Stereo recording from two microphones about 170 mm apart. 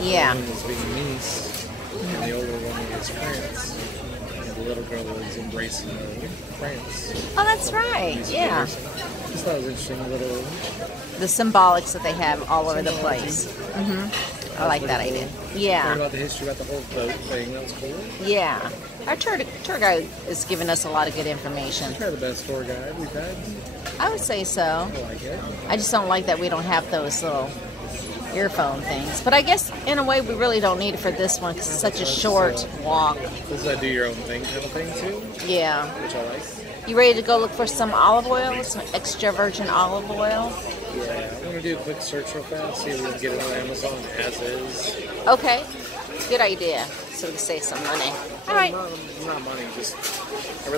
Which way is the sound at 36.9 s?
25° left (ahead or behind).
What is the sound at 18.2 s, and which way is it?
A woman's voice, 20° left (ahead or behind).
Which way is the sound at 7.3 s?
20° left (ahead or behind).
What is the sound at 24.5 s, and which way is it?
A woman's voice, 25° left (ahead or behind).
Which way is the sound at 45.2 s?
25° left (ahead or behind).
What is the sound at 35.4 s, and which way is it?
Speech, 25° left (ahead or behind).